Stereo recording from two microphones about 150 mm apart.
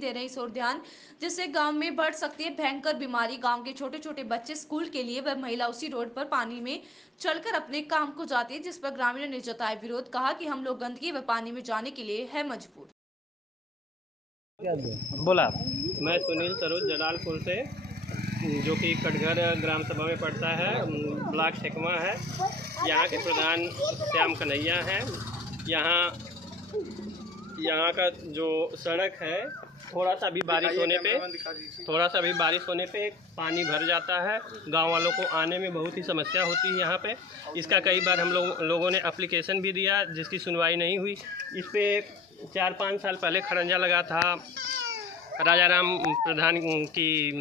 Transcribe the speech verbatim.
दे रहे हैं इस ओर ध्यान, जिससे गांव में बढ़ सकती है भयंकर बीमारी। गांव के छोटे छोटे बच्चे स्कूल के लिए वह महिला उसी रोड पर पानी में चलकर अपने काम को जाती है, जिस पर ग्रामीणों ने जताया विरोध। कहा कि हम लोग गंदगी व पानी में जाने के लिए है मजबूर। बोला मैं सुनील सरोज जलालपुर से, जो कि कटघर ग्राम सभा में पड़ता है, ब्लॉक शेखवा है। यहाँ के प्रधान श्याम कन्हैया हैं। यहाँ यहाँ का जो सड़क है, थोड़ा सा भी बारिश होने पे थोड़ा सा भी बारिश होने पे पानी भर जाता है। गांव वालों को आने में बहुत ही समस्या होती है यहाँ पे। इसका कई बार हम लोग लोगों ने एप्लीकेशन भी दिया, जिसकी सुनवाई नहीं हुई। इस पे चार पाँच साल पहले खड़ंजा लगा था राजा राम प्रधान की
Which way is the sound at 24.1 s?
10° right (ahead or behind).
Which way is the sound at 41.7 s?
10° right (ahead or behind).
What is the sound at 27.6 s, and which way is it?
Speech, 20° right (ahead or behind).